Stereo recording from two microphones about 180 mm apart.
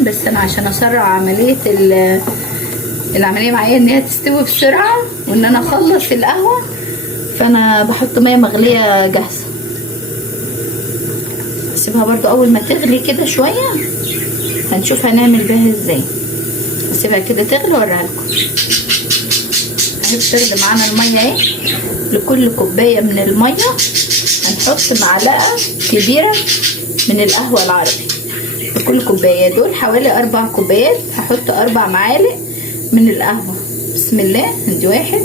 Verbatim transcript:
بس انا عشان اسرع عمليه العمليه معايا ان هي تستوي بسرعه وان انا اخلص القهوه، فانا بحط ميه مغليه جاهزه. اسيبها برضو اول ما تغلي كده شويه، هنشوف هنعمل بيها ازاي. اسيبها كده تغلي واوريها لكم. اهي بتغلي معانا الميه اهي. لكل كوبايه من الميه هنحط معلقه كبيره من القهوه العربي. لكل كوبايه دول حوالي اربع كوبايات، هحط اربع معالق من القهوه. بسم الله. ادي واحد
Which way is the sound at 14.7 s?
35° left (ahead or behind).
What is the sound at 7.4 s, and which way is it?
Speech, 35° left (ahead or behind).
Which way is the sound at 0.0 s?
60° left (ahead or behind).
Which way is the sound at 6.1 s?
60° left (ahead or behind).